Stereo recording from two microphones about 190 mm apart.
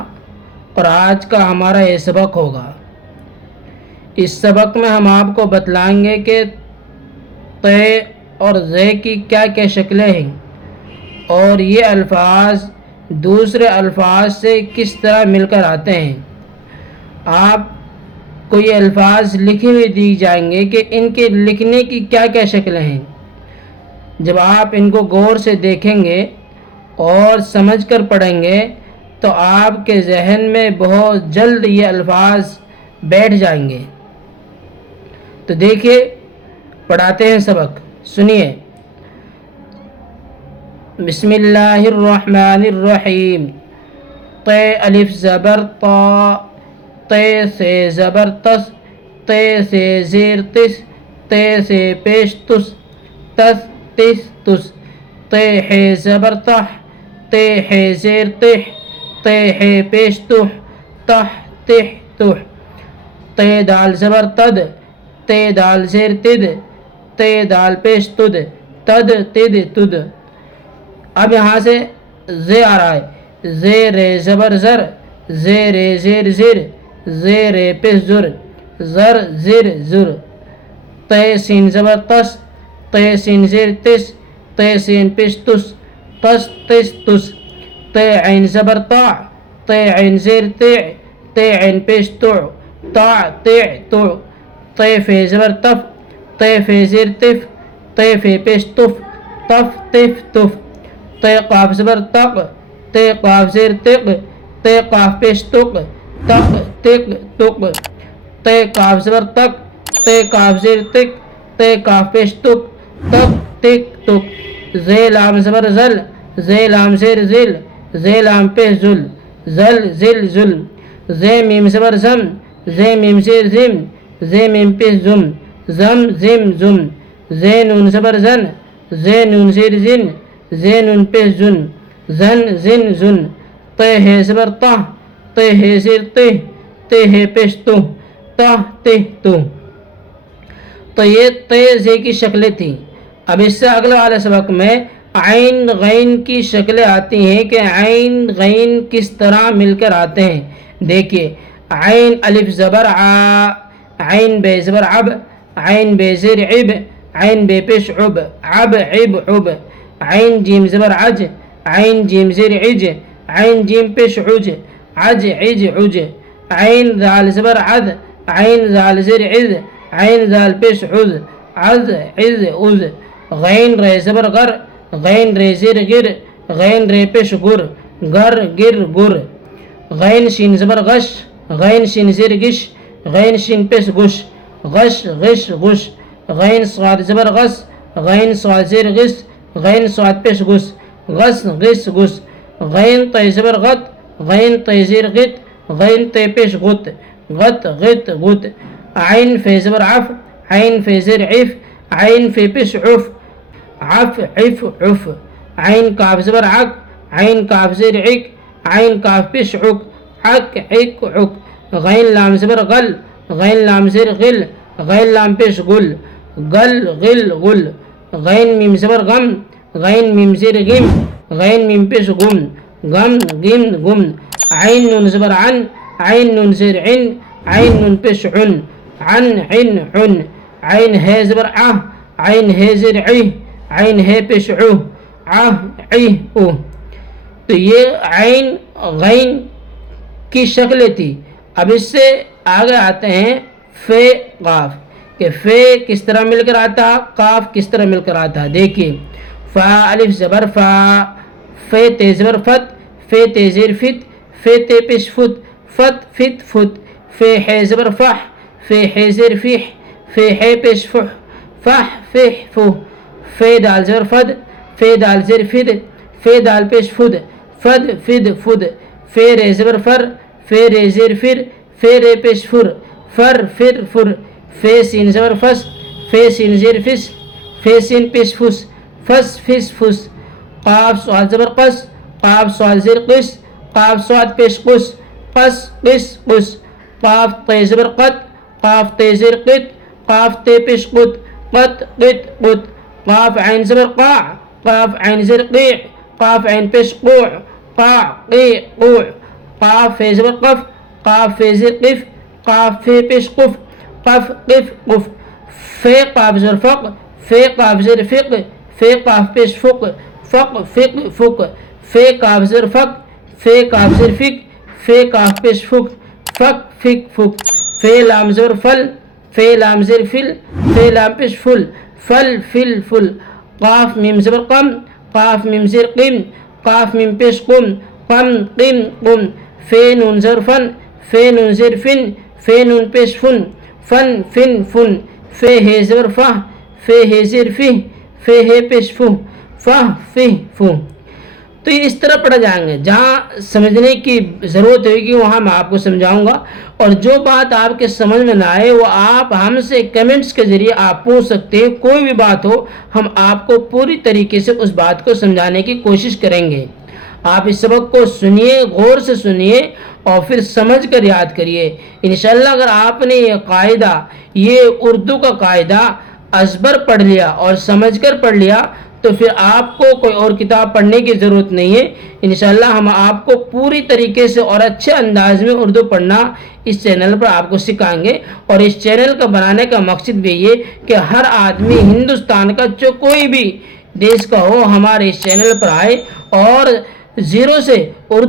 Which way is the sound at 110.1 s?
55° right (ahead or behind).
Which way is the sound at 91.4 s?
55° right (ahead or behind).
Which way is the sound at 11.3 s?
55° right (ahead or behind).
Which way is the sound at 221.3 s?
55° right (ahead or behind).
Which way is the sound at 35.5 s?
55° right (ahead or behind).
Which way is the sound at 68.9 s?
55° right (ahead or behind).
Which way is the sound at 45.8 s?
55° right (ahead or behind).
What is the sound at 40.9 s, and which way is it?
A man's voice, 55° right (ahead or behind).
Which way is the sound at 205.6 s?
55° right (ahead or behind).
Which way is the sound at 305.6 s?
55° right (ahead or behind).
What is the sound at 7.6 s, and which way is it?
A man's voice, 55° right (ahead or behind).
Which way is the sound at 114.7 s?
55° right (ahead or behind).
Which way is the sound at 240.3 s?
55° right (ahead or behind).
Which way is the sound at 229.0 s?
55° right (ahead or behind).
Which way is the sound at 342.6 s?
55° right (ahead or behind).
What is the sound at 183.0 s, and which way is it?
A man's voice, 55° right (ahead or behind).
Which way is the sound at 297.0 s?
50° right (ahead or behind).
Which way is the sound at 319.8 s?
55° right (ahead or behind).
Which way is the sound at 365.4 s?
55° right (ahead or behind).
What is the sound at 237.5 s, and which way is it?
Speech, 55° right (ahead or behind).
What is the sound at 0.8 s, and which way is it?
A man's voice, 55° right (ahead or behind).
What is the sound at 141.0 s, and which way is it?
Speech, 55° right (ahead or behind).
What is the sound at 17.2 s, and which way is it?
A man's voice, 55° right (ahead or behind).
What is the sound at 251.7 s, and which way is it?
Speech, 55° right (ahead or behind).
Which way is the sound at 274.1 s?
55° right (ahead or behind).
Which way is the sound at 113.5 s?
55° right (ahead or behind).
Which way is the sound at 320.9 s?
55° right (ahead or behind).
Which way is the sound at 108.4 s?
55° right (ahead or behind).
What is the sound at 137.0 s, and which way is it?
Speech, 55° right (ahead or behind).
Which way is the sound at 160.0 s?
55° right (ahead or behind).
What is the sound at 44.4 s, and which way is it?
A man's voice, 55° right (ahead or behind).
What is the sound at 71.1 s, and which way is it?
A man's voice, 55° right (ahead or behind).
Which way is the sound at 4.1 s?
55° right (ahead or behind).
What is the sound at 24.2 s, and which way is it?
A man's voice, 55° right (ahead or behind).